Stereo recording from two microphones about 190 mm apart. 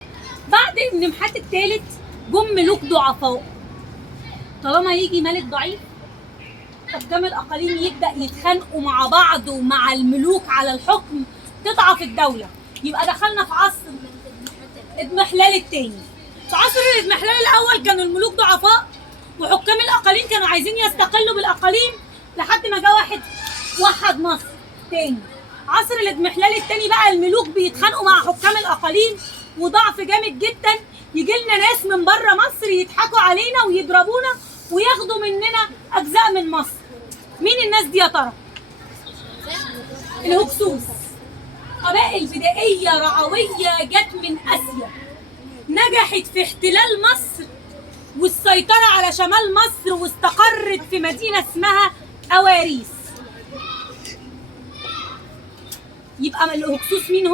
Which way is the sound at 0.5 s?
Centre (ahead or behind).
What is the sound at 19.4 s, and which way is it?
A woman's voice, 50° left (ahead or behind).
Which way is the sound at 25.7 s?
5° right (ahead or behind).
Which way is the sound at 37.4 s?
10° right (ahead or behind).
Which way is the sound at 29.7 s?
5° right (ahead or behind).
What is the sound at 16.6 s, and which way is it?
A woman's voice, 50° left (ahead or behind).